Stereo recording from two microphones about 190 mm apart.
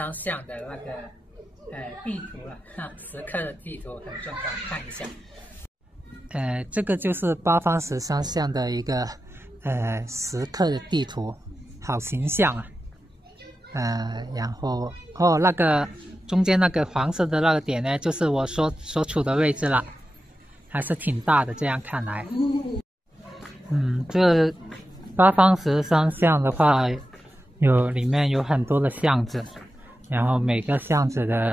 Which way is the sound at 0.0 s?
10° left (ahead or behind).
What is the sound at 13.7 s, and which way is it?
Speech, 20° right (ahead or behind).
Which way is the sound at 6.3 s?
5° right (ahead or behind).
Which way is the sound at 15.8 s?
5° right (ahead or behind).